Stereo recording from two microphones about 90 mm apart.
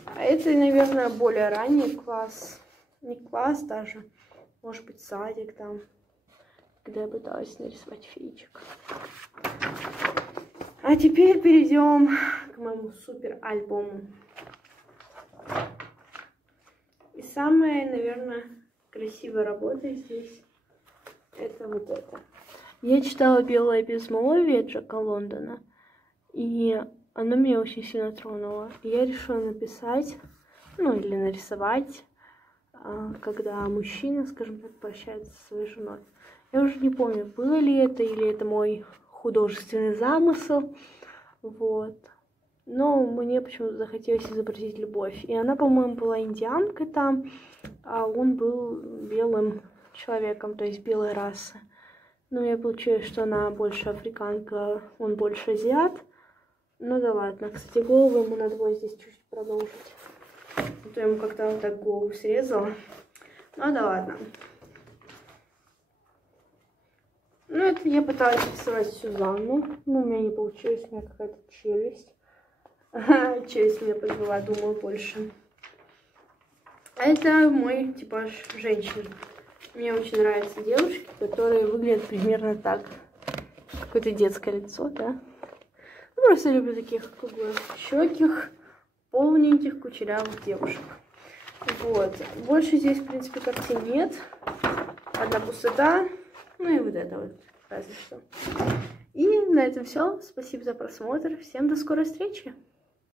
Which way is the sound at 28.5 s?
15° left (ahead or behind).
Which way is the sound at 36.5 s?
25° left (ahead or behind).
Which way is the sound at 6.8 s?
Centre (ahead or behind).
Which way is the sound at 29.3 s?
30° left (ahead or behind).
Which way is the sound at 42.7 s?
25° left (ahead or behind).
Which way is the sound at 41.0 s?
30° left (ahead or behind).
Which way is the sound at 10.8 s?
Centre (ahead or behind).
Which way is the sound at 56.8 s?
25° left (ahead or behind).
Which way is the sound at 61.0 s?
5° left (ahead or behind).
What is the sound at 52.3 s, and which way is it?
A woman's voice, 25° left (ahead or behind).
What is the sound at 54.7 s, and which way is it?
A woman's voice, 25° left (ahead or behind).